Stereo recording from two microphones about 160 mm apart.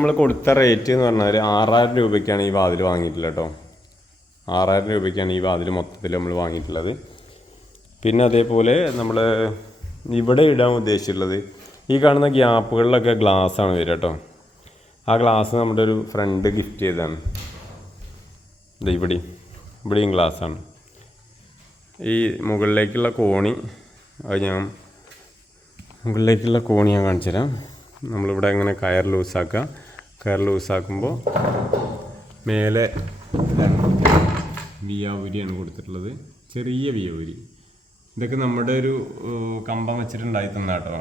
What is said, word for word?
നമ്മൾ കൊടുത്ത റേറ്റ് എന്ന് പറഞ്ഞാൽ ആറായിരം രൂപയ്ക്കാണ് ഈ വാതിൽ വാങ്ങിയിട്ടുള്ളത് കേട്ടോ. ആറായിരം രൂപയ്ക്കാണ് ഈ വാതിൽ മൊത്തത്തിൽ നമ്മൾ വാങ്ങിയിട്ടുള്ളത്. പിന്നെ അതേപോലെ നമ്മൾ ഇവിടെ ഇടാൻ ഉദ്ദേശിച്ചിട്ടുള്ളത് ഈ കാണുന്ന ഗ്യാപ്പുകളിലൊക്കെ ഗ്ലാസ്സാണ് വരിക കേട്ടോ. ആ ഗ്ലാസ് നമ്മുടെ ഒരു ഫ്രണ്ട് ഗിഫ്റ്റ് ചെയ്തതാണ്. ഇത് ഇവിടെ ഇവിടെയും ഗ്ലാസ്സാണ്. ഈ മുകളിലേക്കുള്ള കോണി അത് ഞാൻ മുകളിലേക്കുള്ള കോണി ഞാൻ കാണിച്ചു തരാം. നമ്മളിവിടെ എങ്ങനെ കയർ ലൂസാക്കുക, കയർ ലൂസാക്കുമ്പോൾ മേലെ വിയാവൂരിയാണ് കൊടുത്തിട്ടുള്ളത്, ചെറിയ വിയാവൂരി. ഇതൊക്കെ നമ്മുടെ ഒരു കമ്പം വെച്ചിട്ടുണ്ടായി തന്ന കേട്ടോ.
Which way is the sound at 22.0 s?
5° left (ahead or behind).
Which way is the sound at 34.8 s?
35° right (ahead or behind).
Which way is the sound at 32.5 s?
10° right (ahead or behind).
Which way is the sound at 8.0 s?
40° left (ahead or behind).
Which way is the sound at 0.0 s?
10° left (ahead or behind).